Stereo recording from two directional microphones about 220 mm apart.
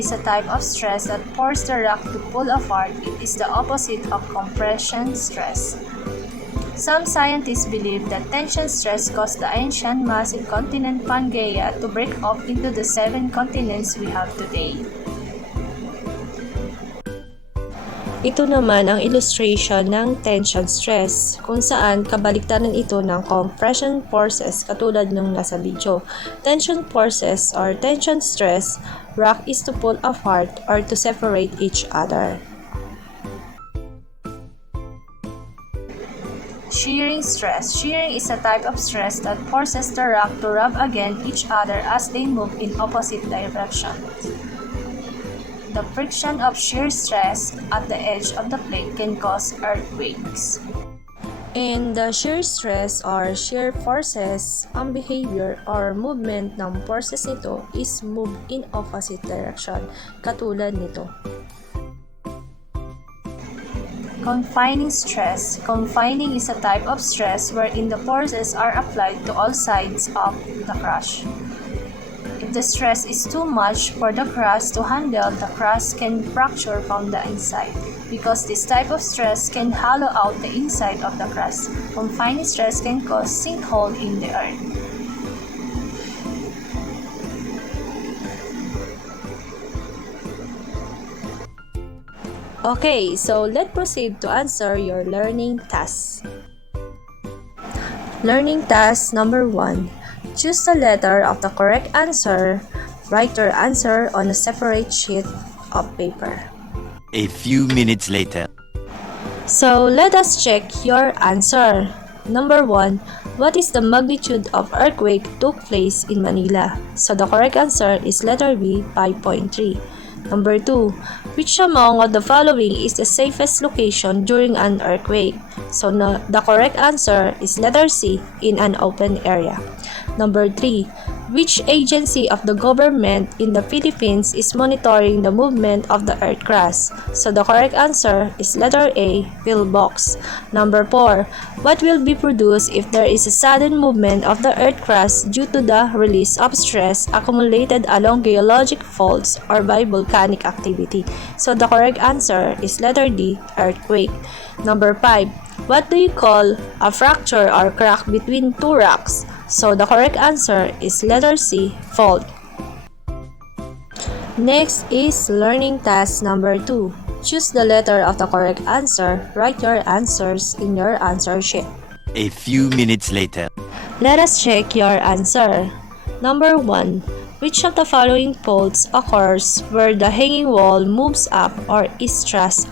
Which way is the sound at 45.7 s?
15° left (ahead or behind).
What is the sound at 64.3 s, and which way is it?
A woman's voice, 10° left (ahead or behind).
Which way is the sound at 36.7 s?
15° left (ahead or behind).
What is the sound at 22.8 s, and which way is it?
A woman's voice, 25° left (ahead or behind).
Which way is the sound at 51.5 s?
25° left (ahead or behind).